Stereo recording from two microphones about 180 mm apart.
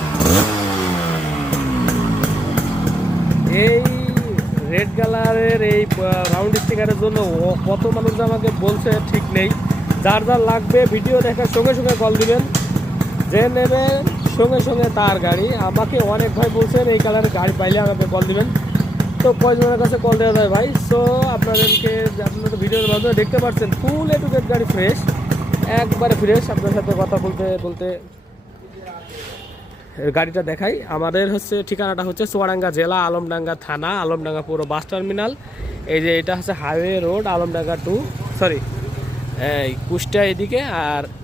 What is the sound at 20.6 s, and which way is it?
Music, 20° left (ahead or behind).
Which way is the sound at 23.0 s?
15° left (ahead or behind).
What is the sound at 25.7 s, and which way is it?
Speech, centre (ahead or behind).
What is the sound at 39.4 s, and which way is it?
Speech, centre (ahead or behind).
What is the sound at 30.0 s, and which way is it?
Speech, 15° left (ahead or behind).